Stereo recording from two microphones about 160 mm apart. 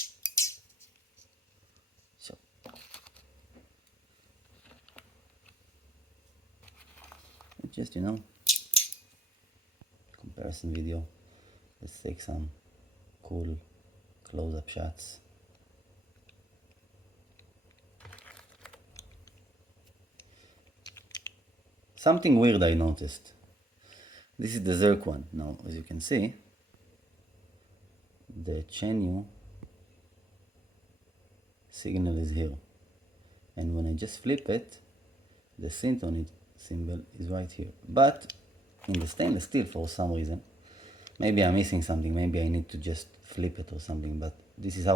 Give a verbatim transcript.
Все. Just, you know, comparison video. Let's take some cool close-up shots. Something weird I noticed. This is the Zerk one. Now, as you can see, the Chenyu signal is here. And when I just flip it, the synth on it symbol is right here. But in the stainless steel, for some reason, maybe I'm missing something, maybe I need to just flip it or something, but this is how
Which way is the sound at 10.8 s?
25° right (ahead or behind).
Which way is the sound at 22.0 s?
25° right (ahead or behind).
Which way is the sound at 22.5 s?
25° right (ahead or behind).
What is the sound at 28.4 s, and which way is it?
Speech, 30° right (ahead or behind).